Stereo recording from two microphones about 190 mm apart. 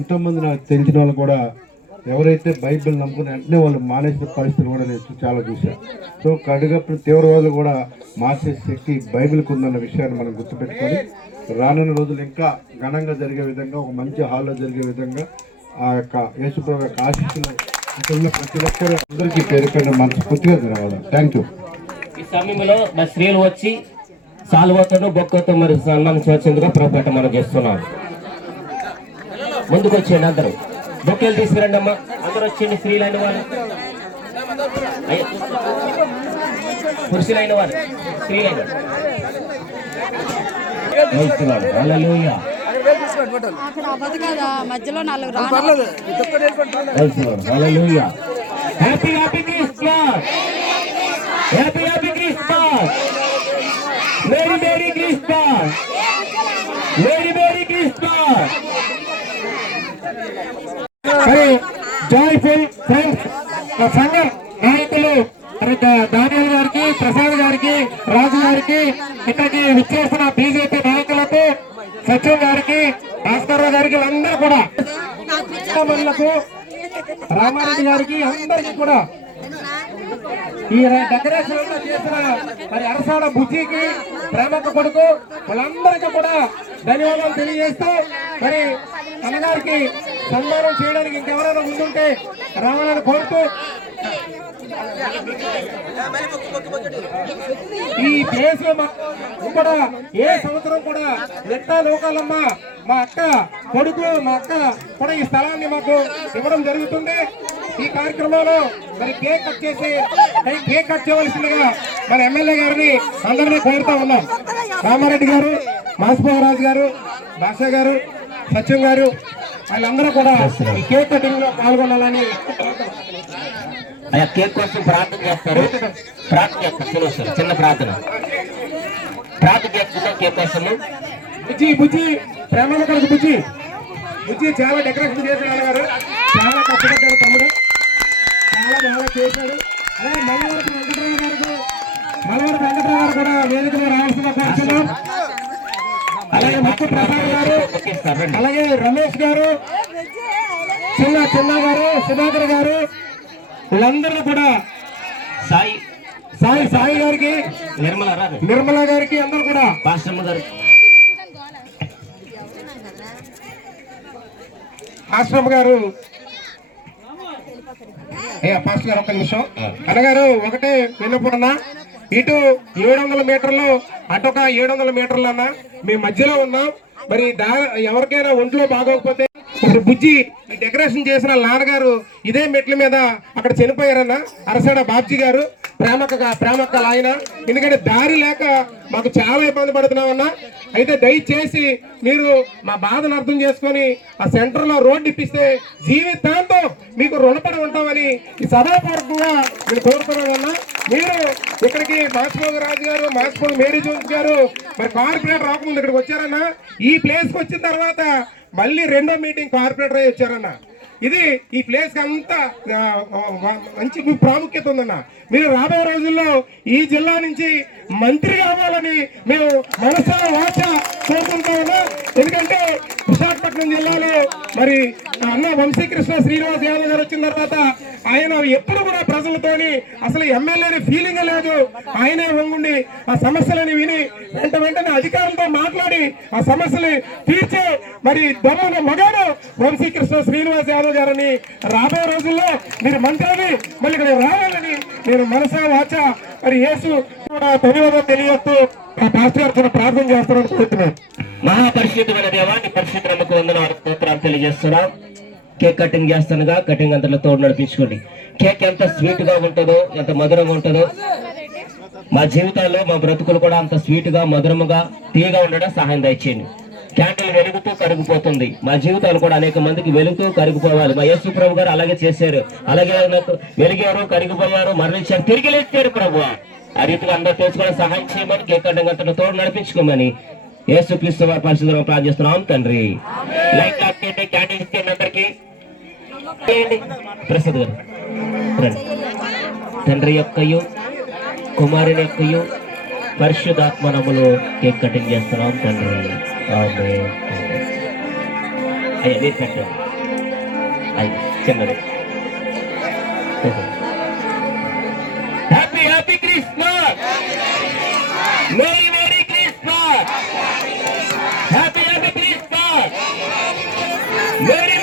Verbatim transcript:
ఎంతోమంది నాకు తెలిసిన వాళ్ళు కూడా ఎవరైతే బైబిల్ నమ్ముకుని వెంటనే వాళ్ళు మానేసిన పరిస్థితులు కూడా నేను చాలా చూశాను. సో కడుగప్పుడు తీవ్రవాదులు కూడా మార్చే శక్తి బైబిల్కి ఉందన్న విషయాన్ని మనం గుర్తుపెట్టుకొని రానున్న రోజులు ఇంకా ఘనంగా జరిగే విధంగా ఒక మంచి హాల్లో జరిగే విధంగా ఆ యొక్క యేసుప్రభు యొక్క ఆశీస్సులు ఇక్కడ ప్రతి ఒక్కరు అందరికీ పేరుపైన మనస్ఫూర్తిగా ధన్యవాదాలు. Thank you. ఈ సమయంలో మా స్త్రీలు వచ్చి సాల్వాతో బొక్కతో మరి సన్మానించవలసిందిగా ప్రభుపేట మనం చేస్తున్నాం. ముందుకు వచ్చేయండి అందరూ, బొక్కేలు తీసుకురండి అమ్మా, అందరూ వచ్చేయండి. స్త్రీలైన వాళ్ళు, పురుషులైన వాళ్ళు, స్త్రీలైన హల్లెలూయా. మధ్యలో నాలుగు హల్లెలూయా. Happy happy Christmas, happy happy Christmas, Mary merry Christmas, Mary merry Christmas. Joyful friends సంఘ నాయకులు దానియల్ గారికి, ప్రసాద్ గారికి, రాజు గారికి, ఇక్కడికి విచ్చేసిన బీజేపీ నాయకులకు, సచివ్ గారికి, భాస్కర్ గారికి, అందరూ కూడా రామారెడ్డి గారికి అందరికీ కూడా ఈ డెకరేషన్ చేసిన మరి అరసాడ బుజ్జికి, ప్రేమక్క కొడుకు వాళ్ళందరికీ కూడా ధన్యవాదాలు తెలియజేస్తూ మరి అన్నగారికి సన్మానం చేయడానికి ఇంకెవరైనా ముందుంటే రావాలని కోరుతూ ఈ ప్లేస్ లో కూడా ఏ సంవత్సరం కూడా నెట్టా లోకాలమ్మ మా అక్క కొడుకు మా అక్క కూడా ఈ స్థలాన్ని మాకు ఇవ్వడం జరుగుతుంది. ఈ కార్యక్రమంలో మరి కేక్ కట్ చేసి కేక్ కట్ చేయవలసిందిగా మన ఎమ్మెల్యే గారిని అందరినీ కోరుతా ఉన్నాం. రామారెడ్డి గారు, మాసిపోవరాజు గారు, భాష గారు, సత్యం గారు వాళ్ళందరూ కూడా ఈ కేక్ కటింగ్ లో పాల్గొనాలని కేక్ కోసం ప్రార్థన చేస్తారు. ప్రార్థన చేస్తారు, చిన్న ప్రార్థన ప్రార్థన చేస్తున్నాం కేక్ కోసము. బుజ్జి బుజ్జి ప్రేమ కొడుకు బుజ్జి బుజ్జి చాలా డెకరేషన్ చేసిన గారు, చాలా కష్టపడ్డాడు తమ్ముడు, చాలా బాగా చేశాడు. అలాగే మల్లవరపు వెంకటరావు గారు మల్లవరపు వెంకటరావు గారు కూడా వేదిక మీద రావాల్సిందిగా కోరుతున్నాం. అలాగే ముక్కు ప్రసాద్ గారు, అలాగే రమేష్ గారు, చిన్న చిన్న గారు, సుధాకర్ గారు వీళ్ళందరూ కూడా సాయి సాయి సాయి గారికి, నిర్మల నిర్మల గారికి అందరూ కూడా పాస్టమ్మ గారు ఆశ్రమ గారు పాస్టర్ గారు ఒక్క నిమిషం. అన్నగారు ఒకటే విన్నప్పుడన్నా ఇటు ఏడు వందల మీటర్లు అటు ఒక ఏడు వందల మీటర్లు అన్నా మేము మధ్యలో ఉన్నాం. మరి దా ఎవరికైనా ఒంట్లో బాగోకపోతే ఇప్పుడు బుజ్జి డెకరేషన్ చేసిన నాన్నగారు ఇదే మెట్ల మీద అక్కడ చనిపోయారన్న అరసాడ బాబ్జీ గారు ప్రేమక్క ప్రేమక్కల ఆయన. ఎందుకంటే దారి లేక మాకు చాలా ఇబ్బంది పడుతున్నామన్నా. అయితే దయచేసి మీరు మా బాధను అర్థం చేసుకొని ఆ సెంటర్లో రోడ్డు ఇప్పిస్తే జీవితాంతం మీకు రుణపడి ఉంటామని ఈ సభాపూర్వకంగా నేను కోరుతున్నానన్నా. మీరు ఇక్కడికి మాచిపోగు రాజు గారు మాచిపోగు మేరీ జోన్స్ గారు మరి కార్పొరేటర్ రాకముందు ఇక్కడికి వచ్చారన్నా. ఈ ప్లేస్కి వచ్చిన తర్వాత మళ్ళీ రెండో మీటింగ్ కార్పొరేటర్ అయ్యి వచ్చారన్న. ఇది ఈ ప్లేస్ కి అంతా మంచి ప్రాముఖ్యత ఉందన్న. మీరు రాబోయే రోజుల్లో ఈ జిల్లా నుంచి మంత్రి కావాలని మేము మనసా వాచ కోరుకుంటా ఉన్నా. ఎందుకంటే విశాఖపట్నం జిల్లాలో మరి అన్న వంశీకృష్ణ శ్రీనివాస్ యాదవ్ గారు వచ్చిన తర్వాత ఆయన ఎప్పుడు కూడా ప్రజలతోని అసలు ఎమ్మెల్యేని ఫీలింగ్ లేదు. ఆయనే వంగుండి ఆ సమస్యలని విని వెంట వెంటనే అధికారులతో మాట్లాడి ఆ సమస్యలు తీర్చే మరి దొంగ మగాడు వంశీకృష్ణ శ్రీనివాస్ యాదవ్ గారని రాబోయే రోజుల్లో మీరు మంత్రిని మళ్ళీ ఇక్కడ రావాలని నేను మనసా వాచ మరి యేసు ధన్యవాదాలు తెలియజేస్తూ పాస్టర్ గారు చిన్న ప్రార్థన చేస్తారని కోరుతున్నాను. మహాపరిశుద్ధమైన దేవాన్ని పరిశుద్ధ నమ్మకం వందనాలు స్తోత్రాలు తెలియజేస్తున్నాం. కేక్ కటింగ్ చేస్తానుగా కటింగ్ అంతలో నడిపించుకోండి. కేక్ ఎంత స్వీట్ గా ఉంటుందో ఎంత మధురంగా ఉంటుందో మా జీవితాల్లో మా బ్రతుకులు కూడా అంత స్వీట్ గా మధురముగా తీయగా ఉండడం సహాయం దయచేయండి. క్యాండిల్ వెలుగుతూ కరిగిపోతుంది. మా జీవితాలు కూడా అనేక మందికి వెలుగుతూ కరిగిపోవాలి. మా యేసు ప్రభు గారు అలాగే చేశారు. అలాగే వెలిగారు, కరిగిపోయారు, మరణించారు, తిరిగి లేచారు. ప్రభు ఆ రీతిగా అందరూ తెలుసుకోవడం సహాయం చేయమని కేక్ కటింగ్ అంతలో తోడు నడిపించుకోమని యేసు క్రీస్తు వారి పరిశుద్ధంగా ప్రార్థిస్తున్నాం తండ్రి. లైక్ లాక్టే క్యాండిల్ ఇచ్చేయండి అందరికి. ప్రసాద్ గారు తండ్రి యొక్కయు కుమారుని యొక్కయు పరిశుద్ధాత్మ నామములో కేక్ కటింగ్ చేస్తున్నాం తండ్రి. ఆమేన్. అయ్యా మీరు పెట్టండి. అయ్యి చిన్నది. Happy happy Christmas. Mary merry Christmas. Happy happy Christmas. Mary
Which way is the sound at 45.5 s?
35° left (ahead or behind).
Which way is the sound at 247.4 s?
60° left (ahead or behind).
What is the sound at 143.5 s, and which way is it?
Speech, 60° left (ahead or behind).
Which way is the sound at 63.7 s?
55° left (ahead or behind).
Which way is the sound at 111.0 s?
55° left (ahead or behind).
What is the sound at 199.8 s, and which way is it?
A man's voice, 55° left (ahead or behind).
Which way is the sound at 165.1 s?
55° left (ahead or behind).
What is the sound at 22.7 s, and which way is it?
Speech, 65° left (ahead or behind).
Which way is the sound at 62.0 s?
55° left (ahead or behind).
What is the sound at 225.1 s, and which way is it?
Speech, 55° left (ahead or behind).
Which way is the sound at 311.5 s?
60° left (ahead or behind).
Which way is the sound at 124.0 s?
60° left (ahead or behind).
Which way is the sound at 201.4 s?
40° right (ahead or behind).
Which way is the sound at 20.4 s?
60° left (ahead or behind).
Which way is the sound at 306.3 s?
60° left (ahead or behind).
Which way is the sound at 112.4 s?
55° left (ahead or behind).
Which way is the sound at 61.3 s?
55° left (ahead or behind).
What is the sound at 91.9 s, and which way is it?
Speech, 55° left (ahead or behind).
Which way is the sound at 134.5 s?
55° left (ahead or behind).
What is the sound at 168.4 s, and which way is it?
A man's voice, 55° left (ahead or behind).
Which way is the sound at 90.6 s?
15° right (ahead or behind).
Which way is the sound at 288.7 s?
35° left (ahead or behind).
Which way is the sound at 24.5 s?
60° left (ahead or behind).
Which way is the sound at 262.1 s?
60° left (ahead or behind).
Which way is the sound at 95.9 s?
25° right (ahead or behind).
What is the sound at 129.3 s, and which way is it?
Speech, 55° left (ahead or behind).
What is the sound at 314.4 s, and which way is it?
Music, 60° left (ahead or behind).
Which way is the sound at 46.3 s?
50° left (ahead or behind).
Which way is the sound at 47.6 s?
15° right (ahead or behind).